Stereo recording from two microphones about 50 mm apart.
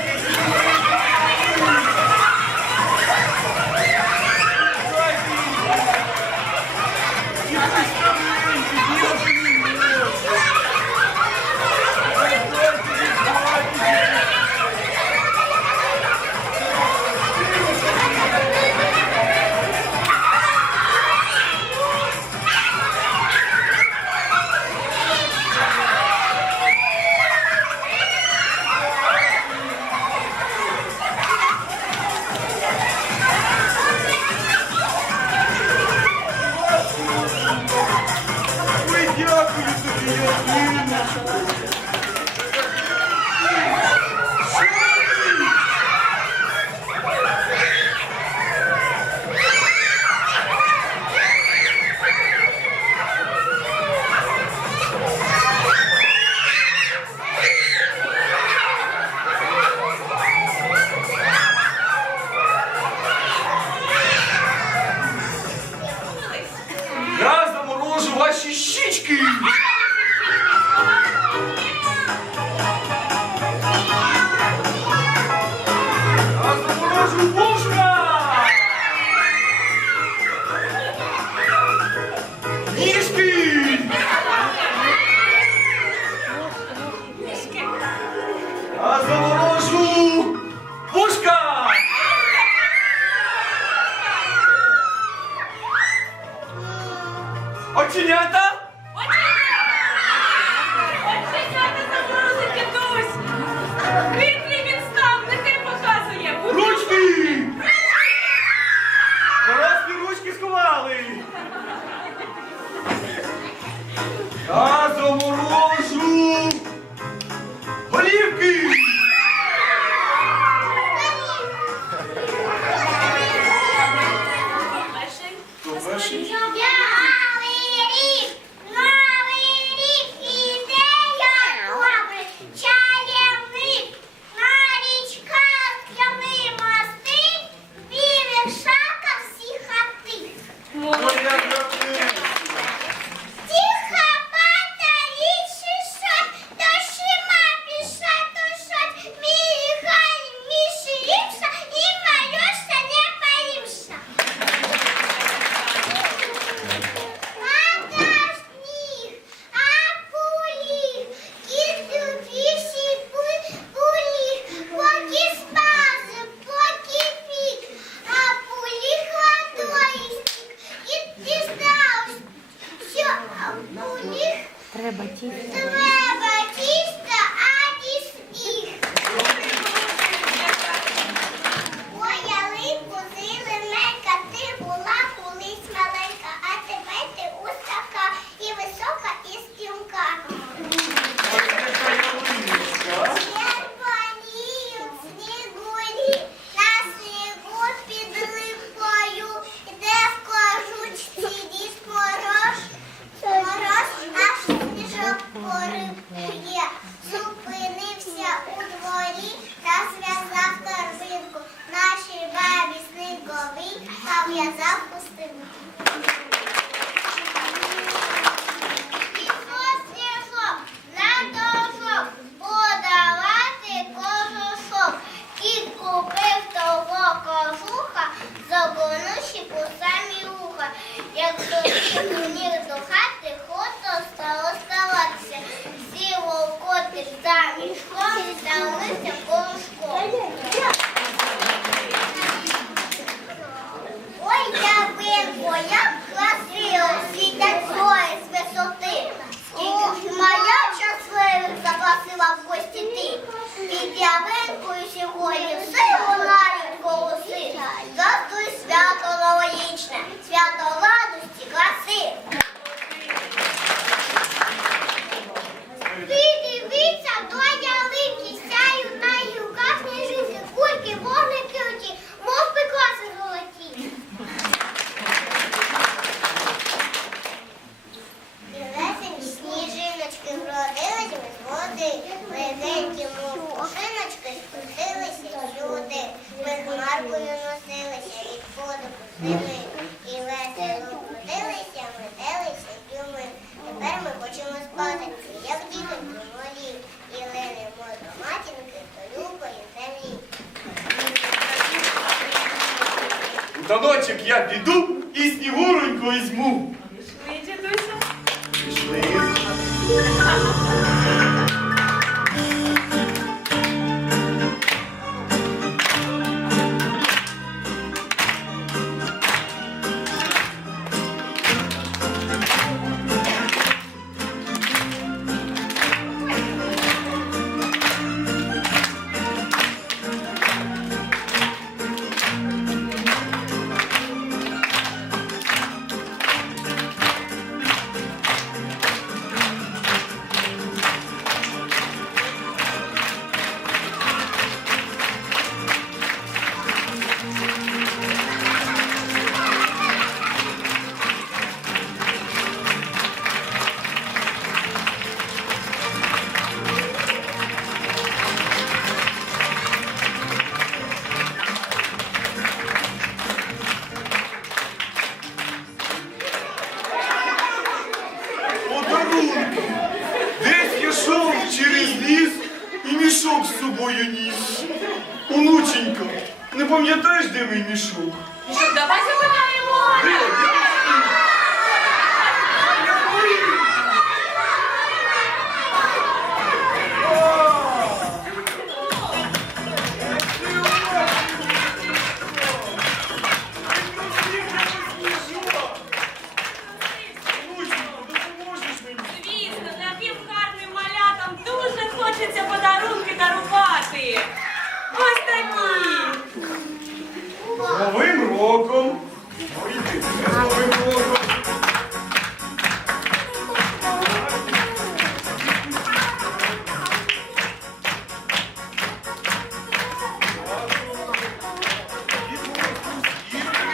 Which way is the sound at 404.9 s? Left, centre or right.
Centre.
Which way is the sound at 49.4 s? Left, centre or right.
Centre.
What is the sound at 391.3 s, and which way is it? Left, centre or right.
Music, left.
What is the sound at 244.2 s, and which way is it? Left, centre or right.
Children playing, centre.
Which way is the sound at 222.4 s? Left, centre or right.
Centre.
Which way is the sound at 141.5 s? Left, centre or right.
Left.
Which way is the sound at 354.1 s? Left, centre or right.
Centre.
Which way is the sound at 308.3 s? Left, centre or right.
Centre.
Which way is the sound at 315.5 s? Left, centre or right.
Centre.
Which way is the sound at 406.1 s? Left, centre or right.
Left.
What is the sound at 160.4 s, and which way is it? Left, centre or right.
Child singing, centre.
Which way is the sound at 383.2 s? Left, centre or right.
Centre.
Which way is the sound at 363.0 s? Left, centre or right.
Centre.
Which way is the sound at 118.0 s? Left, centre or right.
Centre.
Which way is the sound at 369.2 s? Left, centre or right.
Centre.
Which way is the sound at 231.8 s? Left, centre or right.
Centre.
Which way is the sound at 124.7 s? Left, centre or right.
Centre.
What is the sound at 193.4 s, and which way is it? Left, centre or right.
Hands, centre.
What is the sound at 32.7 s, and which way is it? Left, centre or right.
Music, right.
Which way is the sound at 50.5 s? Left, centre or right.
Centre.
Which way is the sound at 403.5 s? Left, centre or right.
Centre.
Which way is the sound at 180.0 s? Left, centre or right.
Centre.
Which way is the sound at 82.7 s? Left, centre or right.
Centre.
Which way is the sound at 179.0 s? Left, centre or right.
Left.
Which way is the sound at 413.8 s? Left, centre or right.
Left.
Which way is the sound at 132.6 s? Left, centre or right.
Centre.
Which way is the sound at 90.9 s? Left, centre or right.
Centre.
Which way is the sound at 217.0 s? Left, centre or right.
Centre.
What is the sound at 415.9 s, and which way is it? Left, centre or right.
Music, left.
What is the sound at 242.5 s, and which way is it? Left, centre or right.
Clapping, centre.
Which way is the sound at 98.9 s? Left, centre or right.
Centre.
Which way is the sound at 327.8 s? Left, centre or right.
Centre.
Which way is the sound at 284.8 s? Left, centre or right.
Centre.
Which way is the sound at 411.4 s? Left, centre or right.
Left.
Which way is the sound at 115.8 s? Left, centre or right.
Centre.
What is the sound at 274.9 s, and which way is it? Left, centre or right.
Applause, centre.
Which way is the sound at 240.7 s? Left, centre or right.
Centre.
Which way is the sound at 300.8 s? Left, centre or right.
Centre.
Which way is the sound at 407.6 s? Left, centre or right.
Centre.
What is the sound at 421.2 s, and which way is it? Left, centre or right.
Music, centre.